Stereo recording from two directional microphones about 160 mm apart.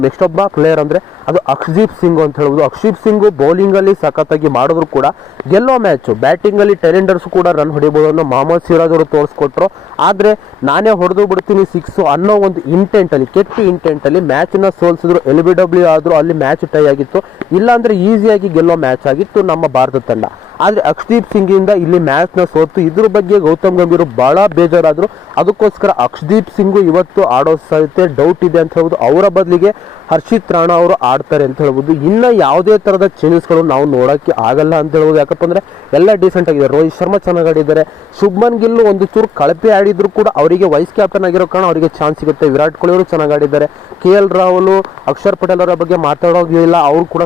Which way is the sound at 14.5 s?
20° right (ahead or behind).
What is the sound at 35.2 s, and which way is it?
Speech, 45° right (ahead or behind).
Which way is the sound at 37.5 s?
20° right (ahead or behind).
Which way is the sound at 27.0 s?
10° right (ahead or behind).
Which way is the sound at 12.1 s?
30° right (ahead or behind).